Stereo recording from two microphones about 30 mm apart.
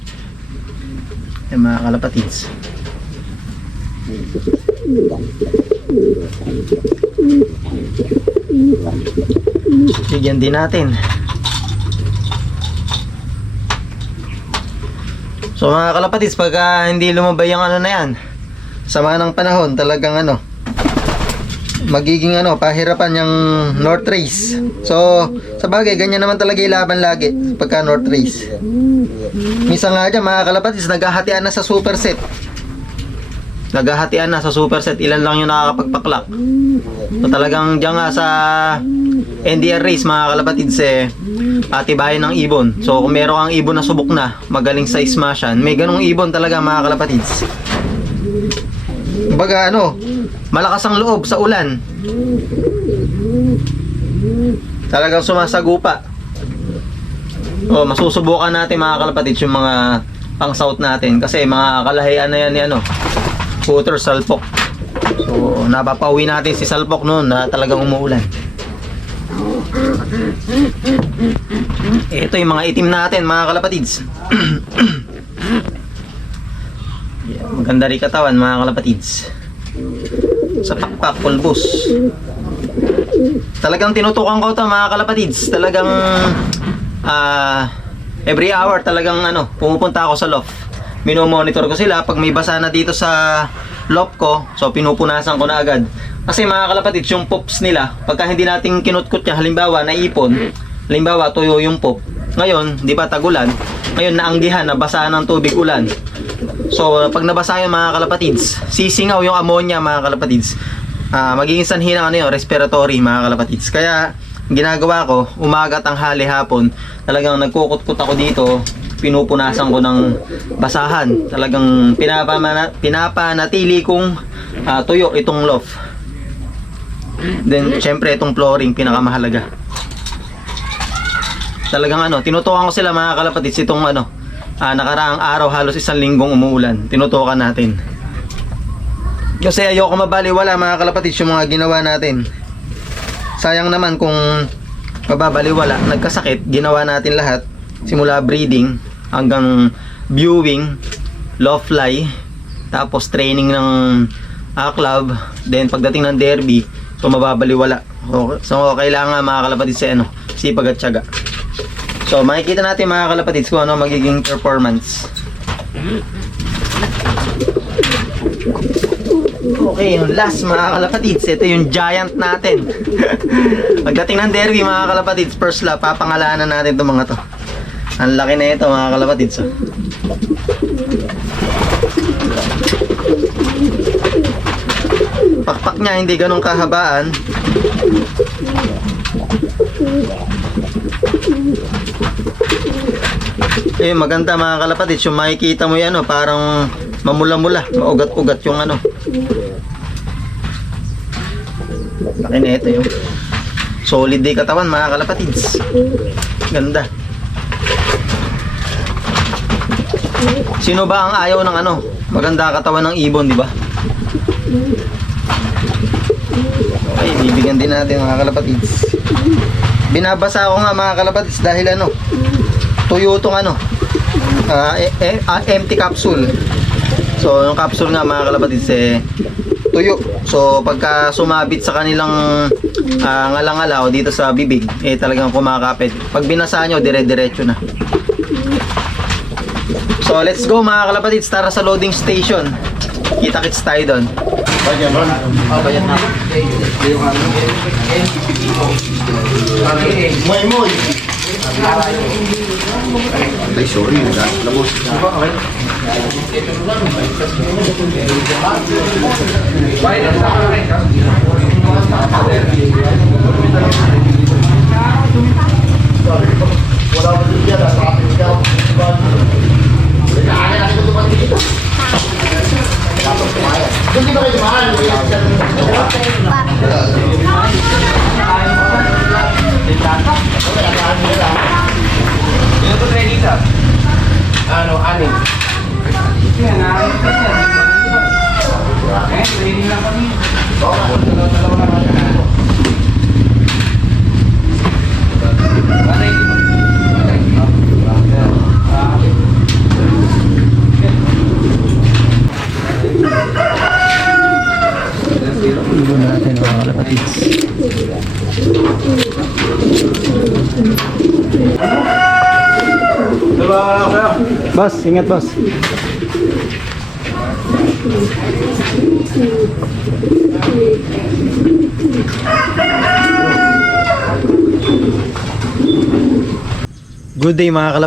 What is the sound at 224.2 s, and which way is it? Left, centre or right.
A man's voice, left.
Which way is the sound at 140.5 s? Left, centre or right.
Left.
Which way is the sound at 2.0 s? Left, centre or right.
Left.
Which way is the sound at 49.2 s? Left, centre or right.
Left.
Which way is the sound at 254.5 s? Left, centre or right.
Left.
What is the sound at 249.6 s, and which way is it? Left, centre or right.
Speech, left.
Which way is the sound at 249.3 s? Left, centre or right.
Centre.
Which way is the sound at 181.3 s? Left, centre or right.
Left.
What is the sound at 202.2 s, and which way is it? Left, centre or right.
Speech, left.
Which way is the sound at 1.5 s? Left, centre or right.
Left.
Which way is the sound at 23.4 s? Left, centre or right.
Left.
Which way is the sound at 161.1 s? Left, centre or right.
Left.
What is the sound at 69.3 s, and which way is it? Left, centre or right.
Grunt, left.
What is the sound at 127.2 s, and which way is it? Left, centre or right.
A man's voice, left.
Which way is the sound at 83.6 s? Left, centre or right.
Left.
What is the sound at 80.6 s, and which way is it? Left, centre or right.
Speech, left.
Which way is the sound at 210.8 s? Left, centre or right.
Left.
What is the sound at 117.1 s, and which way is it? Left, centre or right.
A man's voice, left.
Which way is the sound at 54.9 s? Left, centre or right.
Left.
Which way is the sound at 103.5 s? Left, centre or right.
Left.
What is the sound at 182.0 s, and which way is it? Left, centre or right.
Bird, left.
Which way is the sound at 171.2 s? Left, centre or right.
Left.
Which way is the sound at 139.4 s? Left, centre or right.
Centre.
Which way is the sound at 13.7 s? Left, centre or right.
Left.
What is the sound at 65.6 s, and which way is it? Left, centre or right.
Speech, left.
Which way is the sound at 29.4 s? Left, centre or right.
Left.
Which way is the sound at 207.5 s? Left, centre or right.
Left.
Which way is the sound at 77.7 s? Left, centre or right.
Left.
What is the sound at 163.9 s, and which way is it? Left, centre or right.
Speech, left.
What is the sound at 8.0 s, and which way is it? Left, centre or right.
Bird, centre.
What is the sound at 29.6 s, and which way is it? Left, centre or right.
Speech, left.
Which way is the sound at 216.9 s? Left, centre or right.
Left.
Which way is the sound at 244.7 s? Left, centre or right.
Left.